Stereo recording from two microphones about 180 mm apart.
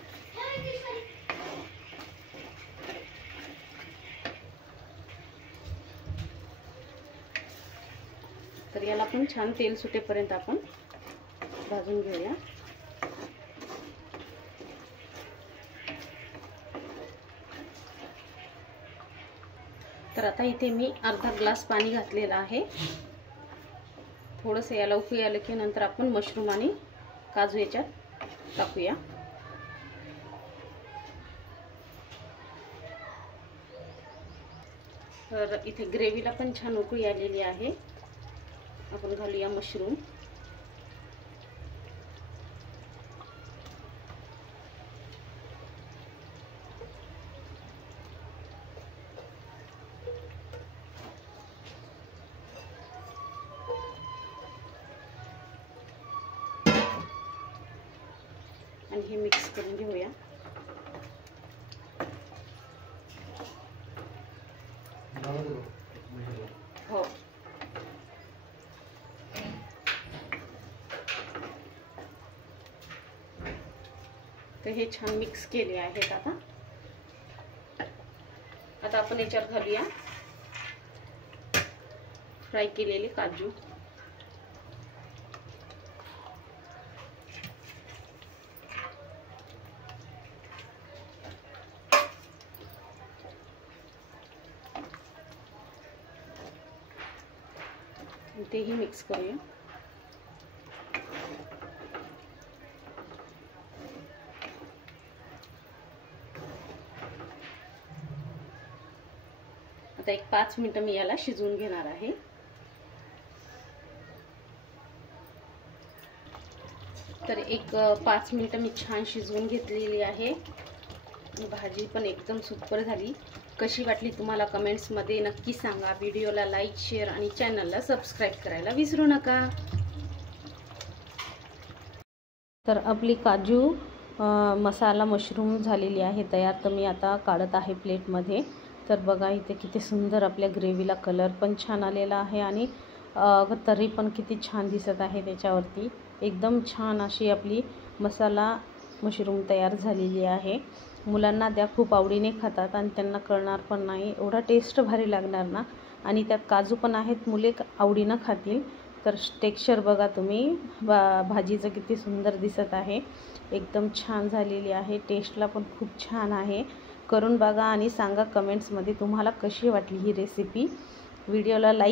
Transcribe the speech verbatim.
तर याला पण छान तेल सुटेपर्यंत आपण भाजून घेऊया. तर आता इथे मी अर्धा ग्लास पाणी घातलेलं आहे. थोडंसं याला उकळी आलं की नंतर आपण मशरूम आणि काजू याच्यात टाकूया. तर इथे ग्रेव्हीला पण छान उकळी आलेली आहे. आपण घालूया मशरूम. आणि हे मिक्स करून घेऊया. हो तर हे छान मिक्स केले आहेत. आता आता आपण याच्यावर घालूया फ्राय केलेले काजू. तेही मिक्स करूया. आता एक पाच मिनिटं मी याला शिजवून घेणार आहे. तर एक पाच मिनिटं मी छान शिजवून घेतलेली आहे. भाजी पण एकदम सुपर झाली. कशी वाटली तुम्हाला कमेंट्समध्ये नक्की सांगा. व्हिडिओला लाईक, शेअर आणि चॅनलला सबस्क्राईब करायला विसरू नका. तर आपली काजू मसाला मशरूम झालेली आहे तयार. तर मी आता काढत आहे प्लेटमध्ये. तर बघा इथे किती सुंदर आपल्या ग्रेव्हीला कलर पण छान आलेला आहे आणि तर्री पण किती छान दिसत आहे त्याच्यावरती. एकदम छान अशी आपली मसाला मशरूम तयार झालेली आहे. मुलांना त्या खूप आवडीने खातात आणि त्यांना कळणार पण नाही. एवढा टेस्ट भारी लागणार ना. आणि त्यात काजू पण आहेत, मुले आवडीनं खातील. तर टेक्स्चर बघा तुम्ही, बा भाजीचं किती सुंदर दिसत आहे. एकदम छान झालेली आहे. टेस्टला पण खूप छान आहे. करून बघा आणि सांगा कमेंट्समध्ये तुम्हाला कशी वाटली ही रेसिपी. व्हिडिओला लाईक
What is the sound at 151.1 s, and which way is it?
Speech, 35° left (ahead or behind).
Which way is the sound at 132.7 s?
30° left (ahead or behind).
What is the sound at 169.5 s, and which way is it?
A woman's voice, 30° left (ahead or behind).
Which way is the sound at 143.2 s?
30° left (ahead or behind).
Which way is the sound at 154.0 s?
30° left (ahead or behind).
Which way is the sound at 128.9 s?
60° left (ahead or behind).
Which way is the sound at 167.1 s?
30° left (ahead or behind).